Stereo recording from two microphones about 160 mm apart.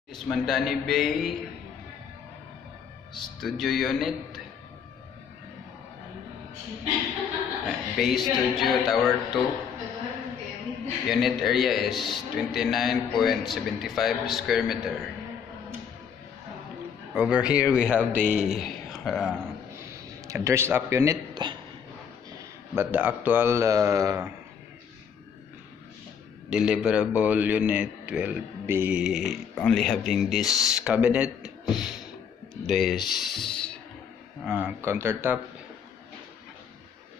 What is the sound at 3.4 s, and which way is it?
A man's voice, centre (ahead or behind).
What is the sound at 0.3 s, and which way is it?
A man's voice, centre (ahead or behind).